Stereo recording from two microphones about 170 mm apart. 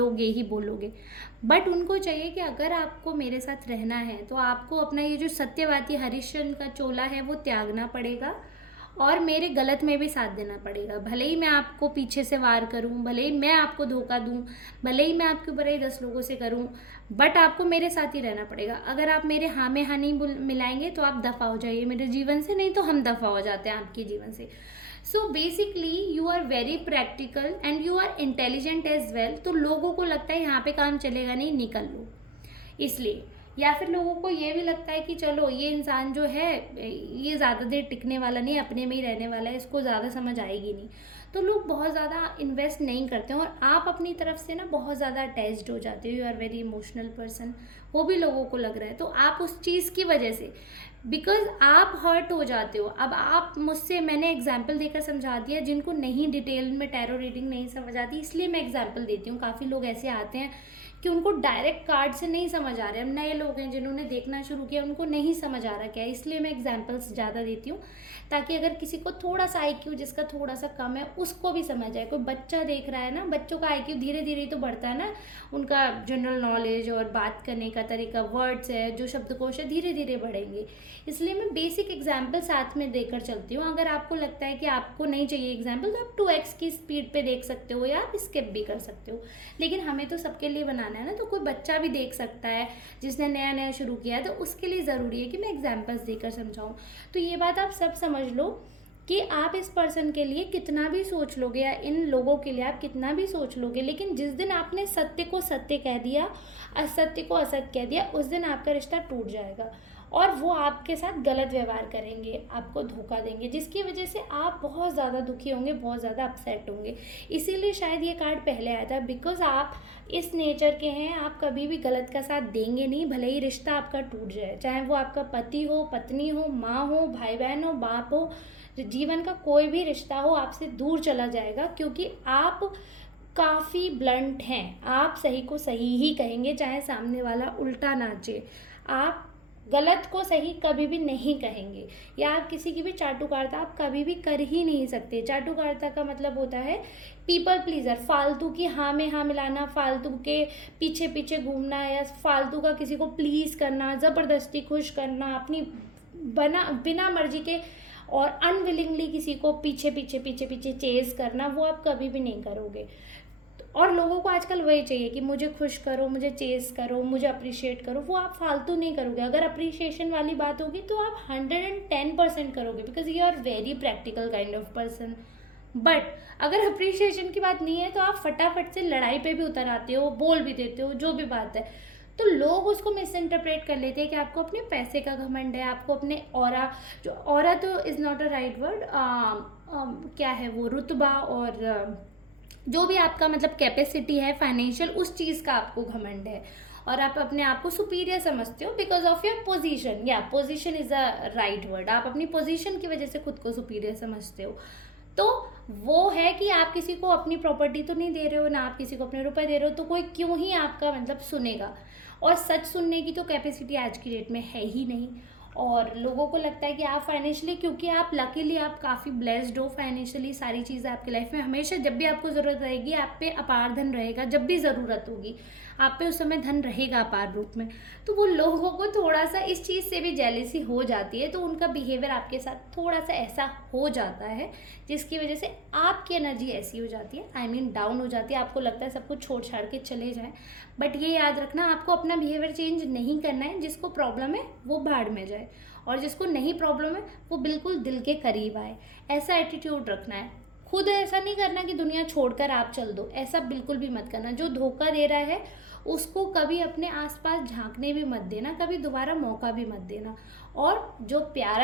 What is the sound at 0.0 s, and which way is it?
A woman's voice, 65° right (ahead or behind).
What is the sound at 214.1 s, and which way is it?
A woman's voice, 60° right (ahead or behind).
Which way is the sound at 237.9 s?
55° right (ahead or behind).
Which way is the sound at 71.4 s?
50° right (ahead or behind).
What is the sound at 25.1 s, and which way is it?
A woman's voice, 65° right (ahead or behind).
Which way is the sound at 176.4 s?
60° right (ahead or behind).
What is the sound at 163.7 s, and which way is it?
A woman's voice, 50° right (ahead or behind).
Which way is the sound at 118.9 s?
50° right (ahead or behind).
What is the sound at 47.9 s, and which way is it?
A woman's voice, 65° right (ahead or behind).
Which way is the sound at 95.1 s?
60° right (ahead or behind).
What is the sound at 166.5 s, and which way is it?
A woman's voice, 50° right (ahead or behind).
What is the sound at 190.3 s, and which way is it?
A woman's voice, 60° right (ahead or behind).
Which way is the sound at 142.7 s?
45° right (ahead or behind).